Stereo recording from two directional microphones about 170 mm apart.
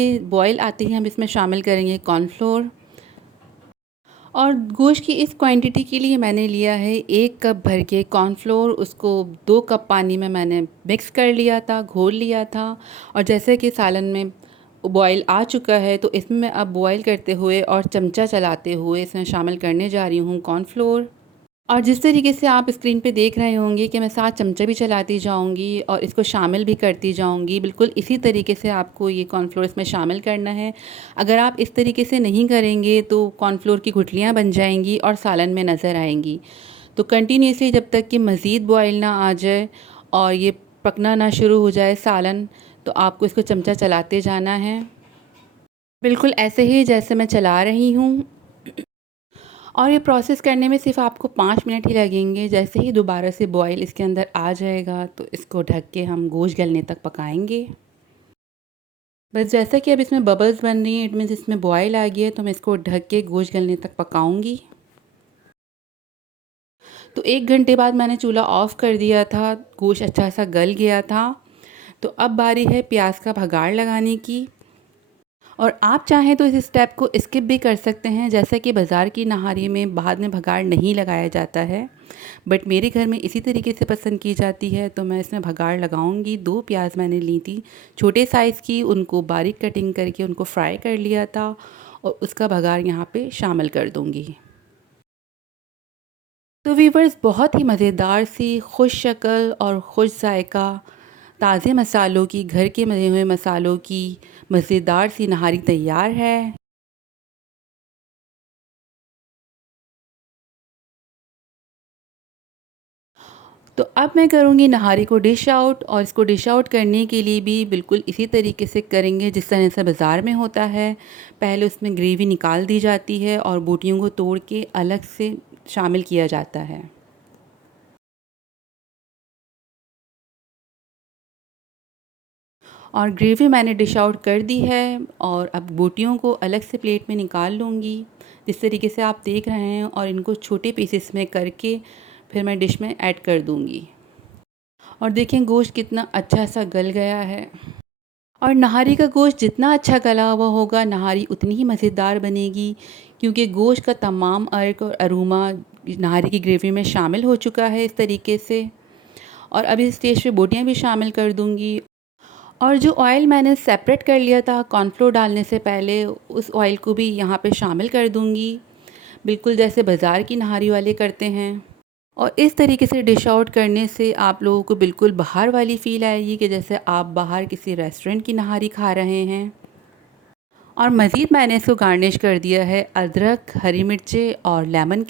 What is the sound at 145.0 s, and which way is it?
Speech, 40° right (ahead or behind).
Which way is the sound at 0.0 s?
40° right (ahead or behind).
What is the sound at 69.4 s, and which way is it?
Speech, 45° right (ahead or behind).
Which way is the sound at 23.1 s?
35° right (ahead or behind).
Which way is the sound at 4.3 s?
40° right (ahead or behind).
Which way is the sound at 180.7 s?
60° right (ahead or behind).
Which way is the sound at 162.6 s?
50° right (ahead or behind).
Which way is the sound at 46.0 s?
50° right (ahead or behind).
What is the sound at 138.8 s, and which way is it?
Speech, 40° right (ahead or behind).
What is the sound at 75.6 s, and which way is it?
Speech, 50° right (ahead or behind).